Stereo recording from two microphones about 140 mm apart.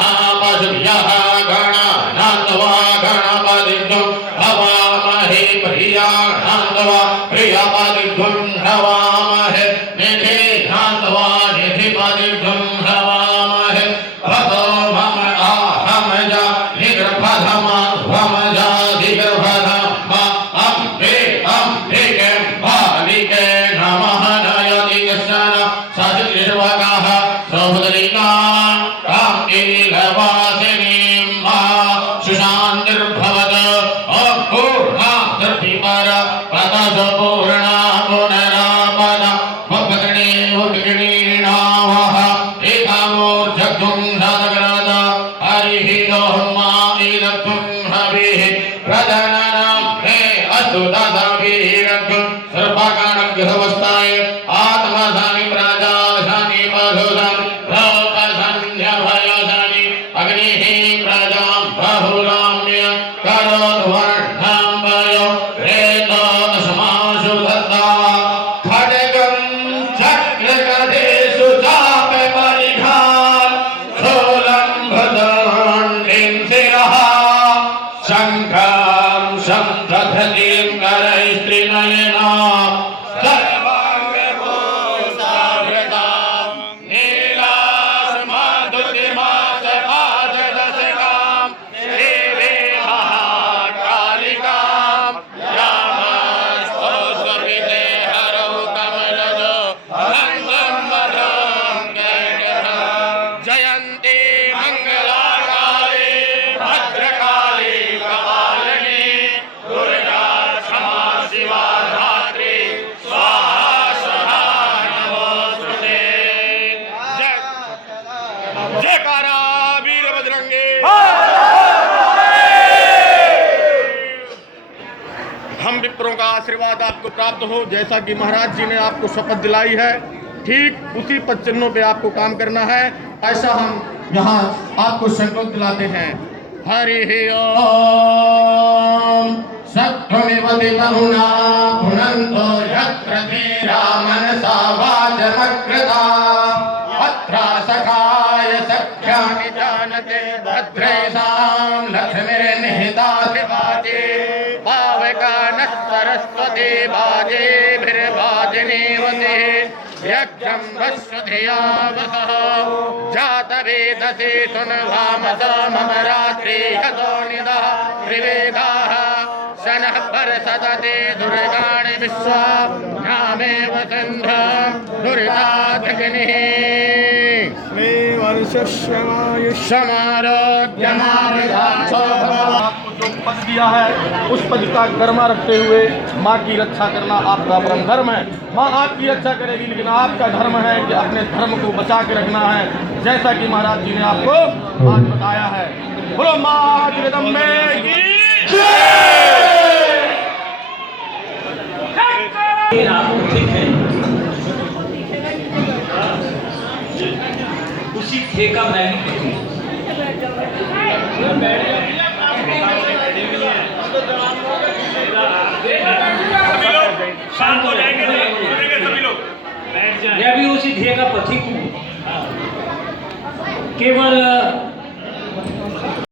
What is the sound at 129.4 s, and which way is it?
A man's voice, 70° left (ahead or behind).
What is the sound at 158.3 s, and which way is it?
Speech, 90° left.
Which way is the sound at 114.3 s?
65° left (ahead or behind).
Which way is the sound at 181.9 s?
50° left (ahead or behind).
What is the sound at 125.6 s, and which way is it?
A man's voice, 65° left (ahead or behind).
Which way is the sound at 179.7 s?
80° left.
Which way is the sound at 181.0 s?
85° left.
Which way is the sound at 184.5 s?
25° left (ahead or behind).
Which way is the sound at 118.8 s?
65° left (ahead or behind).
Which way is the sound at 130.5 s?
90° left.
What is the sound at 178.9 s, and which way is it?
Music, 50° left (ahead or behind).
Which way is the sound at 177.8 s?
55° left (ahead or behind).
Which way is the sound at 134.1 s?
75° left (ahead or behind).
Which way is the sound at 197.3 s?
25° left (ahead or behind).